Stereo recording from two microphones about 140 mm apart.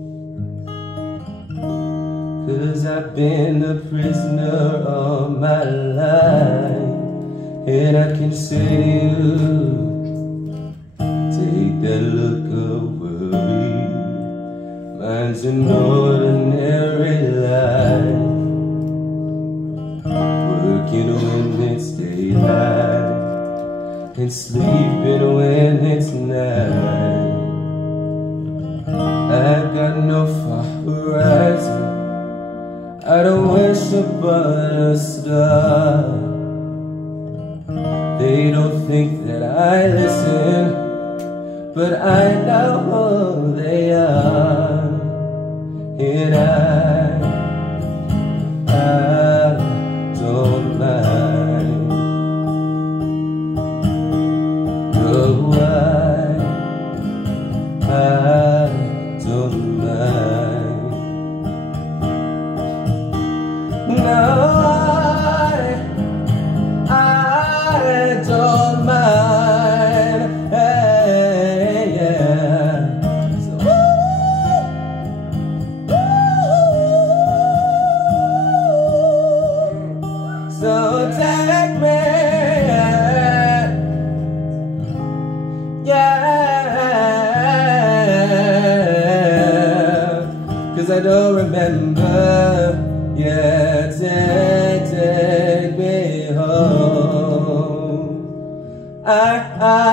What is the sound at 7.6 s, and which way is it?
Music, 45° left (ahead or behind).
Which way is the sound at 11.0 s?
45° left (ahead or behind).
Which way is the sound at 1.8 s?
45° left (ahead or behind).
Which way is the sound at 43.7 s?
45° left (ahead or behind).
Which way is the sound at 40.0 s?
45° left (ahead or behind).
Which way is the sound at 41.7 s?
45° left (ahead or behind).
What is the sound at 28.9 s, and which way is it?
Music, 45° left (ahead or behind).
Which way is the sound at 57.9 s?
45° left (ahead or behind).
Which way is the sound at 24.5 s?
45° left (ahead or behind).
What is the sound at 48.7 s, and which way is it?
Music, 45° left (ahead or behind).